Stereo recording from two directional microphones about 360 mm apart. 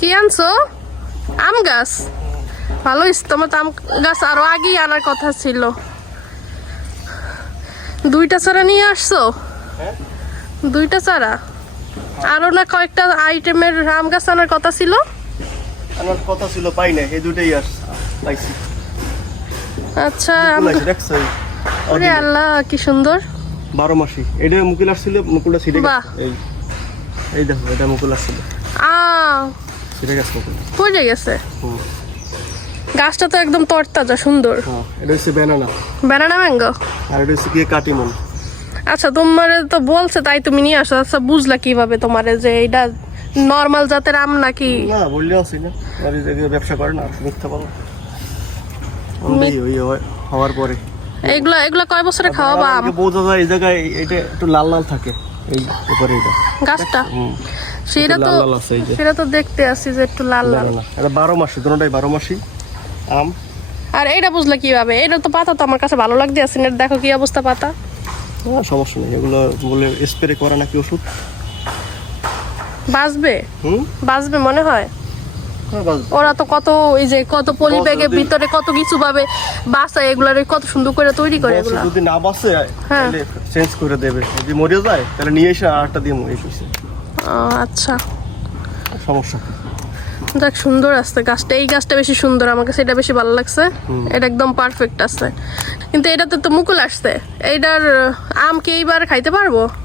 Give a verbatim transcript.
কি আনছো? আম গাছ। ভালো হয়েছে, তোমার আম গাছ আরো আগেই আনার কথা ছিল। দুইটা চারা নিয়ে আসছো? দুইটা চারা? আরো না কয়েকটা আইটেমের আম গাছ আনার কথা ছিল? আনার কথা ছিল, পাই না, এই দুইটাই পাইছি। আচ্ছা, আরে আল্লাহ কি সুন্দর, বারো মাসি। এটা মুকুল আসছিল, মুকুলটা ছিঁড়ে গেছে। এই এই দেখো, এটা মুকুল আসছিল, আ ছিঁড়ে গেছে, মুকুল পড়ে গেছে। হুম, গাছটা তো একদম তরতাজা সুন্দর। হ্যাঁ, এটা হচ্ছে ব্যানানা, ব্যানানা ম্যাঙ্গো। আর এটা হচ্ছে কি কাটিমন। আচ্ছা, তোমারে তো বলছে তাই তুমি নিয়ে আসো। আচ্ছা, বুঝলা কিভাবে তোমারে যে এটা নরমাল জাতের আম নাকি? না বললে আসি না, আর এই জায়গায় ব্যবসা করে না, মিথ্যা বলো। আমি ওই হওয়ার পরে এগুলা এগুলা কয় বছরে খাওয়াবা? আম বোঝা যায় এই জায়গায় এটা একটু লাল লাল থাকে, এই উপরে এটা গাছটা। হুম, সেটা তো সেটা তো দেখতে আসি যে একটু লাল লাল। এটা বারো মাসি, দুটোটাই বারো মাসি আম। আর এটা বুঝলা কিভাবে? এটা তো পাতা তো আমার কাছে ভালো লাগতে আছে না, দেখো কি অবস্থা পাতা। না সমস্যা নেই, এগুলো বলে স্প্রে করা নাকি ওষুধ। বাঁচবে? হুম, বাঁচবে মনে হয়। ওরা তো কত এই যে কত পলি ব্যাগের ভিতরে কত কিছু ভাবে বাঁচায়, এগুলার কত সুন্দর করে তৈরি করে। এগুলা যদি না বাঁচে তাহলে চেঞ্জ করে দেবে, যদি মরে যায় তাহলে নিয়ে এসে আরেকটা দিয়ে এই কইছে। আচ্ছা, সমস্যা দেখ, সুন্দর আছে গাছটা। এই গাছটা বেশি সুন্দর, আমার কাছে এটা বেশি ভালো লাগছে। এটা একদম পারফেক্ট আছে, কিন্তু এটাতে তো মুকুল আসছে। এইটার আম কি এইবার খাইতে পারবো?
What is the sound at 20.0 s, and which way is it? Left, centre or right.
Speech, centre.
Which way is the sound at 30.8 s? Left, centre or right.
Centre.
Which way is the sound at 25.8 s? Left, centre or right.
Centre.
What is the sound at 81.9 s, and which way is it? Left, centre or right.
Speech, left.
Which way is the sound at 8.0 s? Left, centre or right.
Centre.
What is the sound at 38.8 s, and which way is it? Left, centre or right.
Speech, centre.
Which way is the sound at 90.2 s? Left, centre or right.
Centre.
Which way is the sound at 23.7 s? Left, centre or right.
Left.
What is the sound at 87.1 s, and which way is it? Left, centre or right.
Speech, centre.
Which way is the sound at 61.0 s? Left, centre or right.
Centre.